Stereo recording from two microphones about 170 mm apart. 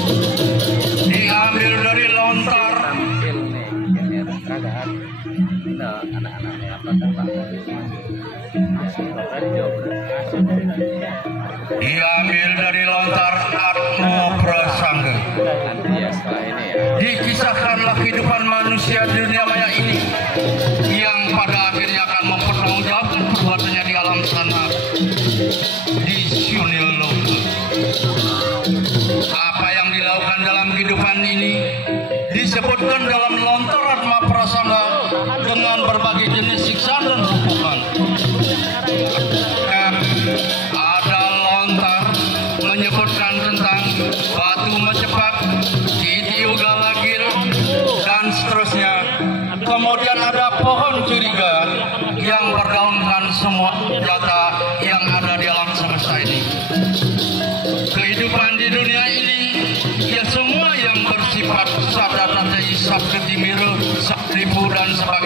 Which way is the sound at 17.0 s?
65° left (ahead or behind).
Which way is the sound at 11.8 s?
65° left (ahead or behind).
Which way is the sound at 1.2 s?
70° left (ahead or behind).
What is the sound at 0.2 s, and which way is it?
Music, 15° left (ahead or behind).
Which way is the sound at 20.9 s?
70° left (ahead or behind).